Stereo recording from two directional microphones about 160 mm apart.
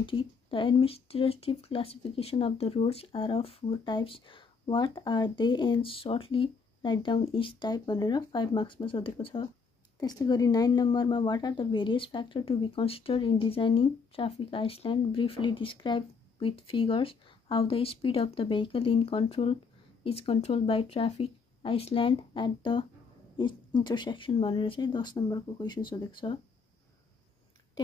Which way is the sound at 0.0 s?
30° left (ahead or behind).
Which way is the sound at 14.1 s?
35° left (ahead or behind).